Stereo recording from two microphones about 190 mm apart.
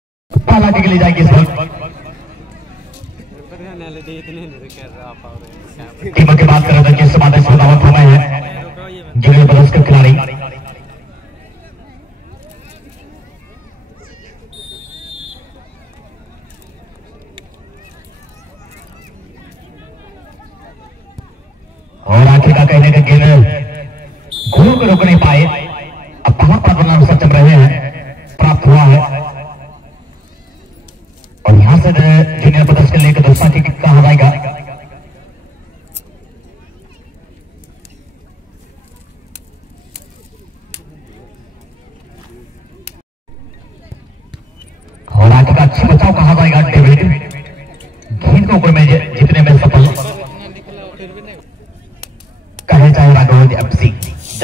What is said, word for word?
के लिए जाएंगे टीम की बात करें तो जिस समादेश बतावत समय है जिले बरस के खिलाड़ी और आखिर का कहने का गेंद गोलों को रोक नहीं पाए। अब कहां पर बनाना सक्षम रहे हैं प्राप्त हुआ है और यहां से जूनियर प्रदर्शन के लेकर दूसरा किक कहां जाएगा। और आखिर का अच्छी बचाव कहां जाएगा। डेविड गेंद को ऊपर में जीतने में सफल कहे चाहे राघव एफसी।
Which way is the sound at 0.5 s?
50° right (ahead or behind).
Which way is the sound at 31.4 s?
50° right (ahead or behind).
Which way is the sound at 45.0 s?
50° right (ahead or behind).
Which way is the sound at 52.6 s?
50° right (ahead or behind).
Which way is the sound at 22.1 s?
50° right (ahead or behind).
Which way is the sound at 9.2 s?
50° right (ahead or behind).